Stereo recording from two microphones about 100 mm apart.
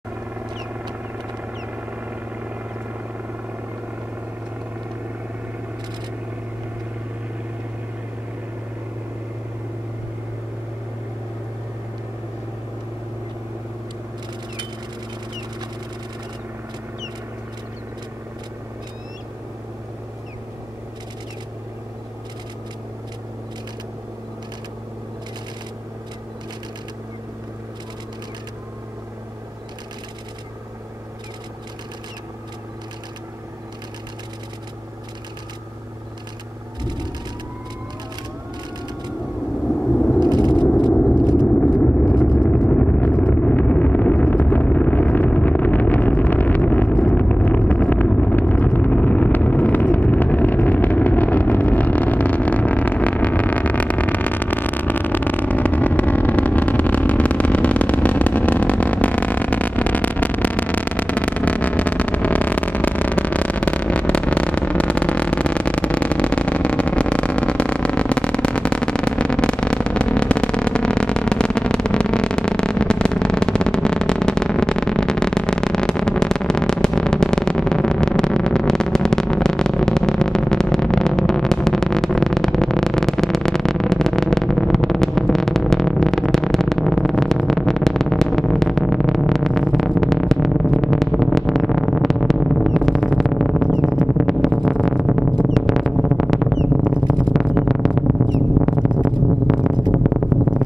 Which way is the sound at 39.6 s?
10° left (ahead or behind).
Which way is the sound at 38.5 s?
45° right (ahead or behind).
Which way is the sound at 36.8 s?
45° right (ahead or behind).